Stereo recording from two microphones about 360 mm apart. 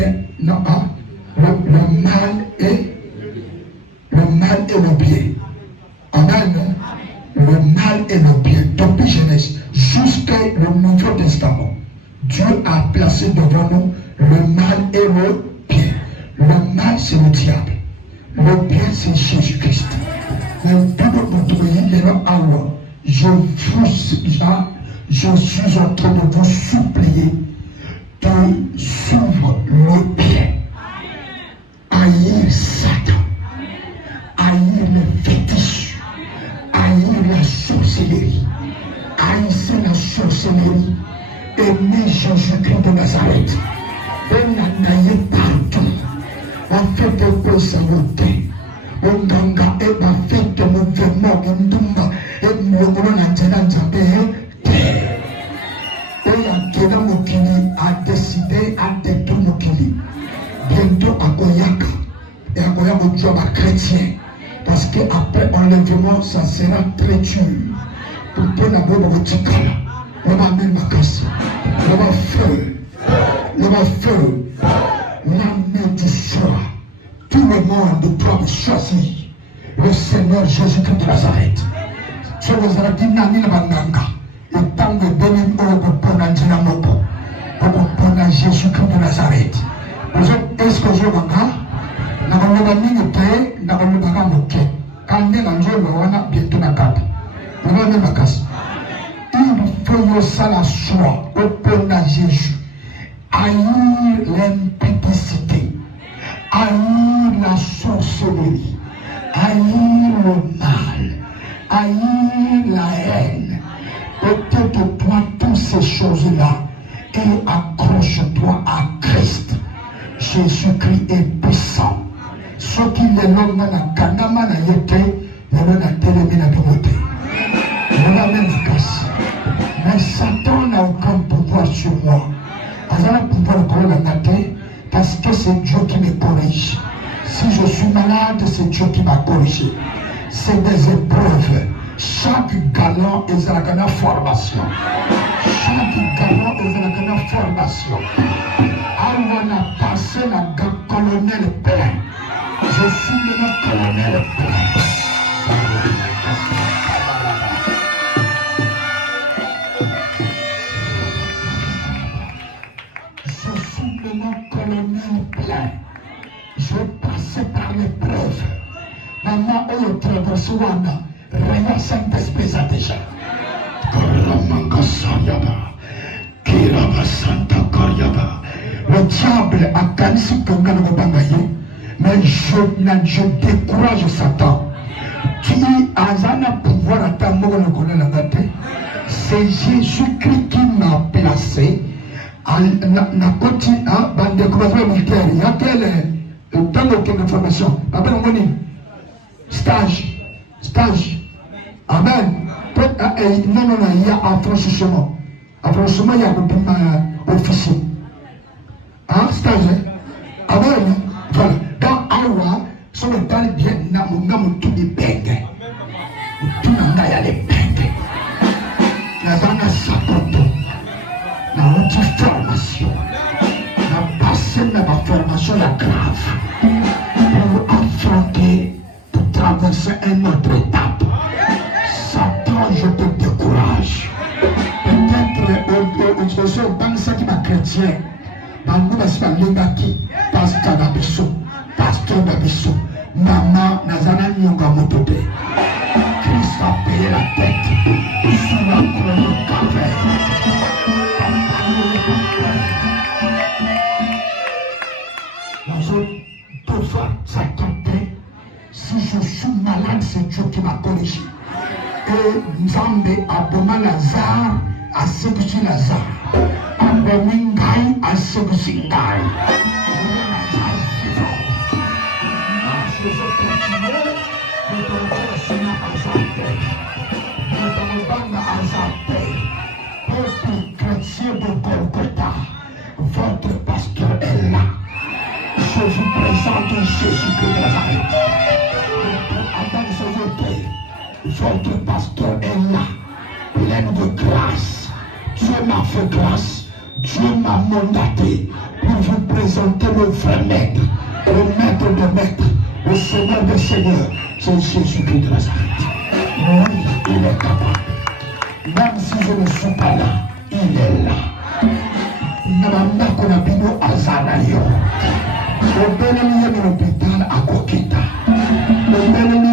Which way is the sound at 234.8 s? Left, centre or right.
Left.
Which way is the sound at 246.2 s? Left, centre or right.
Left.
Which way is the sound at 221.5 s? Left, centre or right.
Left.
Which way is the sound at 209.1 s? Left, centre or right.
Left.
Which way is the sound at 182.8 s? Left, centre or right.
Left.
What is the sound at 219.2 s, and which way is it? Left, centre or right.
Music, left.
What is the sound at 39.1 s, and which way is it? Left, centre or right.
Beatboxing, left.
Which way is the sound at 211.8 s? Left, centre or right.
Left.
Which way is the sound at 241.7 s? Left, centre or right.
Left.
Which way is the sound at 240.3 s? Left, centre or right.
Left.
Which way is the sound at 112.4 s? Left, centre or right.
Left.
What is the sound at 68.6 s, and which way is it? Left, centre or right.
Beatboxing, left.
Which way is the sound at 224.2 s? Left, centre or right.
Left.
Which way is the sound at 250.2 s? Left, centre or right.
Centre.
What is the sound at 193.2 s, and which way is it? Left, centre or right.
Music, left.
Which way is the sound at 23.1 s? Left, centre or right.
Left.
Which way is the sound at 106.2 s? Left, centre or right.
Left.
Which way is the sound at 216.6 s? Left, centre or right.
Left.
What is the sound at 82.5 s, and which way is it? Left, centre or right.
Beatboxing, left.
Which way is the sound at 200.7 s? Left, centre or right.
Left.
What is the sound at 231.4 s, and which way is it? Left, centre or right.
Music, left.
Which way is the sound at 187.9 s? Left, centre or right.
Left.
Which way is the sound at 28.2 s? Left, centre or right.
Left.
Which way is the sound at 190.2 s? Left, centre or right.
Left.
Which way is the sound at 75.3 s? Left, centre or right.
Left.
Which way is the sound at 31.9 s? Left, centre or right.
Left.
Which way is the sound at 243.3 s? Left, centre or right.
Left.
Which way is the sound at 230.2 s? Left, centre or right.
Left.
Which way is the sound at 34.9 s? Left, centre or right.
Left.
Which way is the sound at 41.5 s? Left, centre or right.
Left.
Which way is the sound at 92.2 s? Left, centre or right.
Left.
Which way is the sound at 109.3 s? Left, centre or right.
Left.